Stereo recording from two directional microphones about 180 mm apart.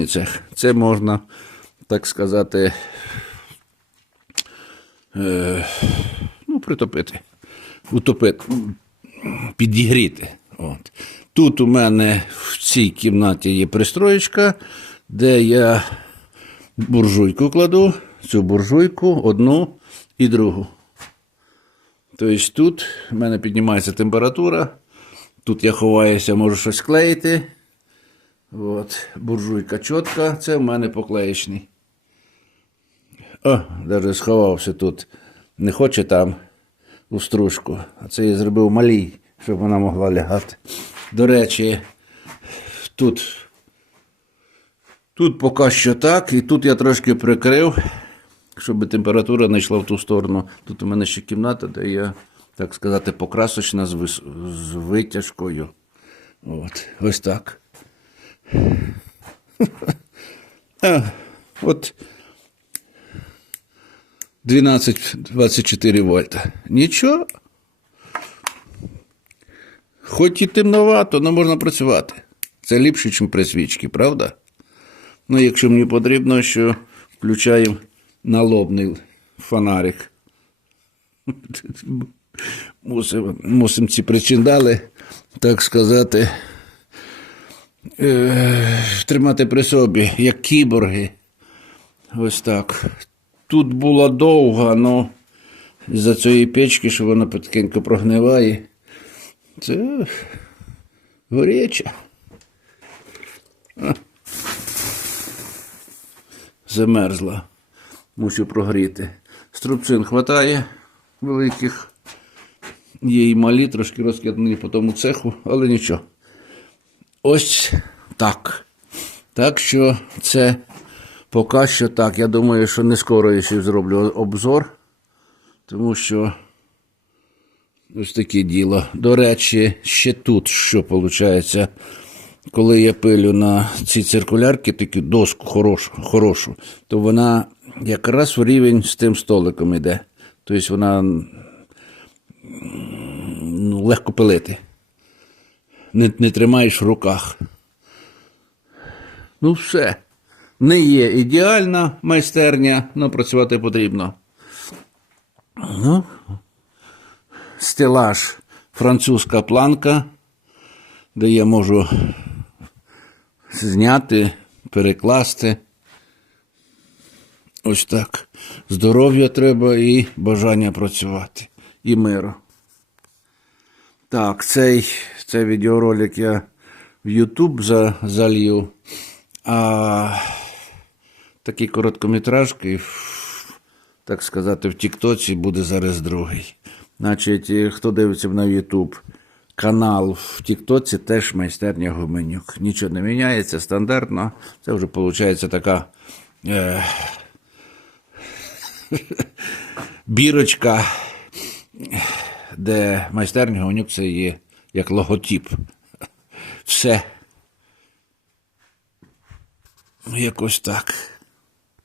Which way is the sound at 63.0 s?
50° left (ahead or behind).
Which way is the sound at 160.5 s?
40° left (ahead or behind).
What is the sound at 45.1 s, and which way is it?
Speech, 25° left (ahead or behind).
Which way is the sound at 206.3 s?
35° left (ahead or behind).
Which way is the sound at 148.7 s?
25° left (ahead or behind).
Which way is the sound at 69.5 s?
70° left (ahead or behind).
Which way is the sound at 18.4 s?
20° left (ahead or behind).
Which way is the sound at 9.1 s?
40° left (ahead or behind).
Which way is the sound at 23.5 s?
30° left (ahead or behind).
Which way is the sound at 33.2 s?
35° left (ahead or behind).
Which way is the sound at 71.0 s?
50° left (ahead or behind).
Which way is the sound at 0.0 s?
35° left (ahead or behind).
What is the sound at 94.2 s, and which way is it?
Speech, 35° left (ahead or behind).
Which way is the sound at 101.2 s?
45° left (ahead or behind).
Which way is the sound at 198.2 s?
60° left (ahead or behind).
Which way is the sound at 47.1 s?
25° left (ahead or behind).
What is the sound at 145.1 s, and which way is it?
Speech, 45° left (ahead or behind).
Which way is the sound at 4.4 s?
30° left (ahead or behind).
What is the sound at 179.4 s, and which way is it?
Speech, 35° left (ahead or behind).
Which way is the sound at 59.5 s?
50° left (ahead or behind).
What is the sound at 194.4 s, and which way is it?
Speech, 20° left (ahead or behind).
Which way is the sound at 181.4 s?
30° left (ahead or behind).